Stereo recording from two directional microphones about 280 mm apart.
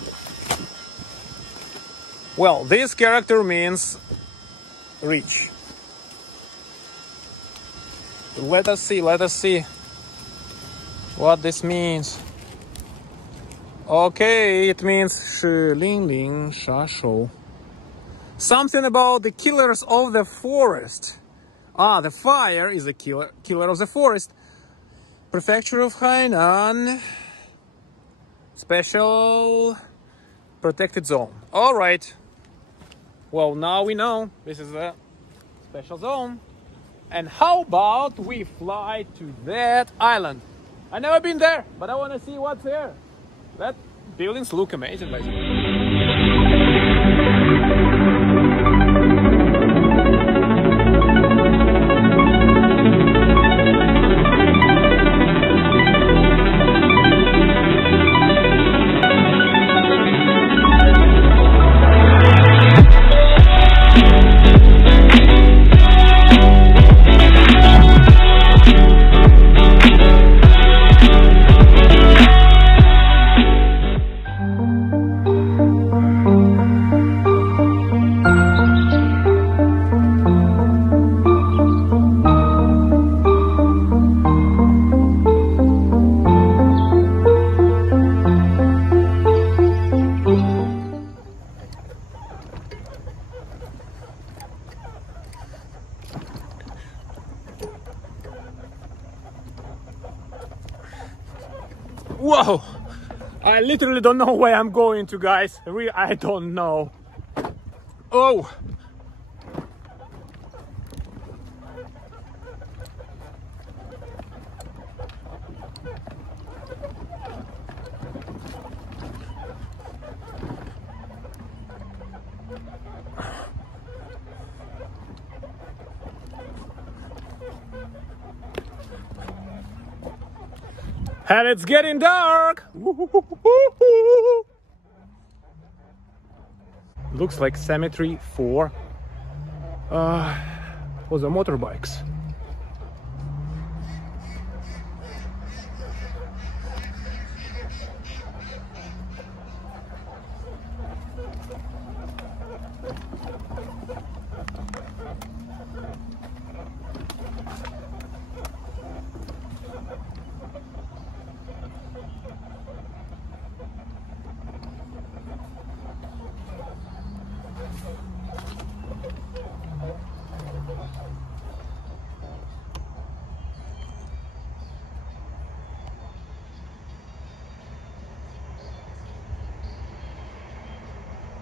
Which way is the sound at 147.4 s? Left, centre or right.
Left.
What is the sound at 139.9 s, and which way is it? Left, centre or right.
Speech, centre.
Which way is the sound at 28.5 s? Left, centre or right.
Centre.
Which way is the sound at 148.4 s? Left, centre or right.
Left.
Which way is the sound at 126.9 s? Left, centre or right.
Centre.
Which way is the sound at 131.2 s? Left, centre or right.
Centre.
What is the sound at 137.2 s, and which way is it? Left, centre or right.
Speech, centre.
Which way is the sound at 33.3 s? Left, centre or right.
Centre.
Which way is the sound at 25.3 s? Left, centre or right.
Centre.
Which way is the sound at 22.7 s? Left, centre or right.
Centre.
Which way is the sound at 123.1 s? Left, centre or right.
Centre.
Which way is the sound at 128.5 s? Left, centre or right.
Centre.